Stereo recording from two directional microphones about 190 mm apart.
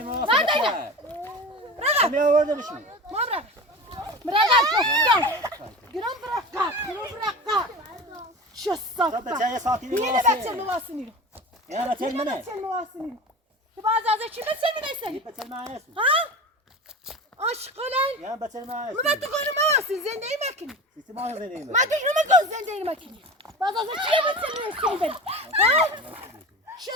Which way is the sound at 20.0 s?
35° right (ahead or behind).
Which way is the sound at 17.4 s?
35° right (ahead or behind).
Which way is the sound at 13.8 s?
30° right (ahead or behind).